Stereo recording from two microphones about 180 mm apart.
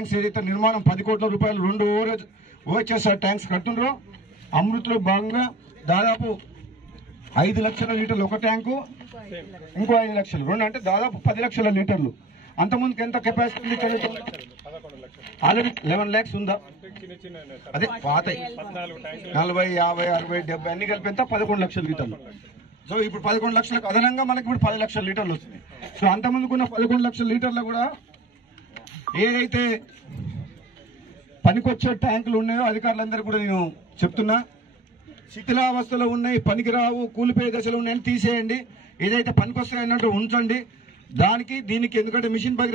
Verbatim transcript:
ఏదైతే నిర్మాణం పది కోట్ల రూపాయలు రెండు ఓహెచ్ఎస్ఆర్ ట్యాంక్స్ కడుతుండ్రో అమృత్లో భాగంగా దాదాపు ఐదు లక్షల లీటర్లు ఒక ట్యాంకు, ఇంకో ఐదు లక్షలు రెండు అంటే దాదాపు పది లక్షల లీటర్లు. అంతకుముందుకు ఎంత కెపాసిటీ ఆల్రెడీ లెవెన్ ల్యాక్స్ ఉందా? అదే పాత నలభై యాభై అరవై డెబ్బై అన్ని కలిపి ఎంత పదకొండు లక్షల లీటర్లు. సో ఇప్పుడు పదకొండు లక్షలకు అదనంగా మనకి ఇప్పుడు పది లక్షల లీటర్లు వస్తున్నాయి. సో అంతకుముందుకున్న పదకొండు లక్షల లీటర్లు కూడా ఏదైతే పనికొచ్చే ట్యాంకులు ఉన్నాయో అధికారులందరూ కూడా నేను చెప్తున్నా, శిథిలావస్థలో ఉన్నాయి, పనికిరావు, కూలిపోయే దశలో ఉన్నాయని తీసేయండి. ఏదైతే పనికొస్తాయన్నట్టు ఉంచండి దానికి దీనికి. ఎందుకంటే మిషన్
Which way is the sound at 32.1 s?
45° left (ahead or behind).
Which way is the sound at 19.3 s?
45° left (ahead or behind).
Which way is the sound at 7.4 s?
45° left (ahead or behind).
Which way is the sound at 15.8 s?
70° left (ahead or behind).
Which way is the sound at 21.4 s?
50° left (ahead or behind).